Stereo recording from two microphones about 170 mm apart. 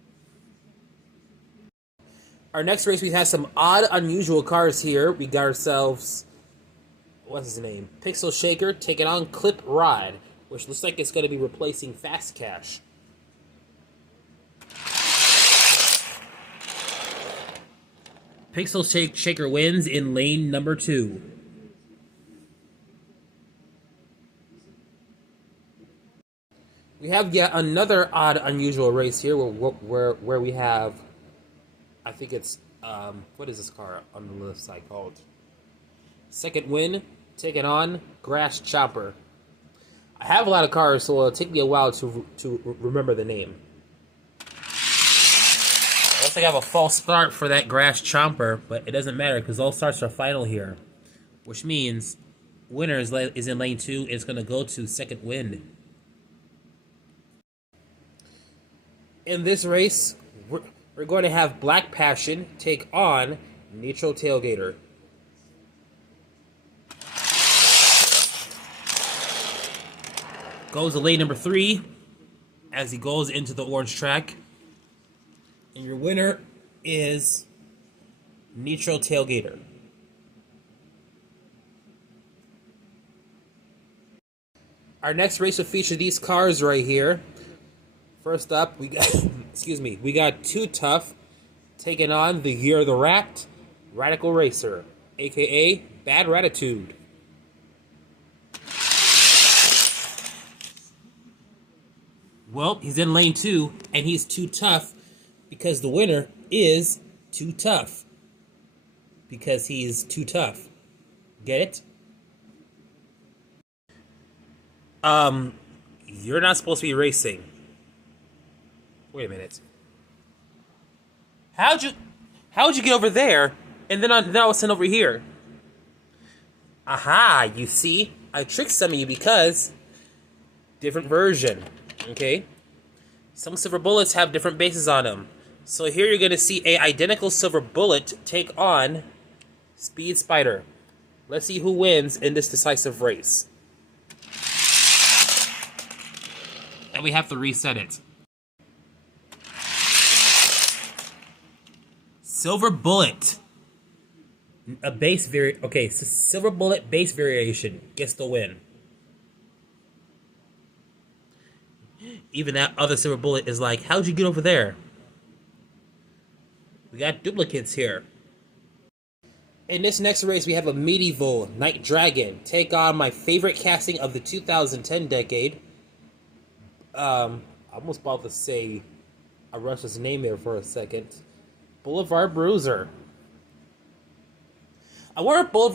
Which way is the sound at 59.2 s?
25° right (ahead or behind).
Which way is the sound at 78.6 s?
45° right (ahead or behind).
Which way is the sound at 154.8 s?
10° right (ahead or behind).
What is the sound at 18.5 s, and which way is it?
Speech, 5° right (ahead or behind).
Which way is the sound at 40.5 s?
20° right (ahead or behind).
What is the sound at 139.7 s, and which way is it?
Speech, 15° left (ahead or behind).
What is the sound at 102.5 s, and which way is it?
A man's voice, 5° right (ahead or behind).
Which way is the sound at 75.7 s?
45° right (ahead or behind).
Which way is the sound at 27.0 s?
25° right (ahead or behind).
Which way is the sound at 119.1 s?
Centre (ahead or behind).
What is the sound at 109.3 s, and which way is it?
Speech, 40° right (ahead or behind).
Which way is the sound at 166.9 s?
5° right (ahead or behind).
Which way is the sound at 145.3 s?
10° left (ahead or behind).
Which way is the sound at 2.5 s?
20° right (ahead or behind).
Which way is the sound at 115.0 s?
Centre (ahead or behind).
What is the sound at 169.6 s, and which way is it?
Speech, 20° right (ahead or behind).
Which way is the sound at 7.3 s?
20° right (ahead or behind).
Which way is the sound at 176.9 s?
25° right (ahead or behind).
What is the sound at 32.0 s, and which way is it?
Speech, 25° right (ahead or behind).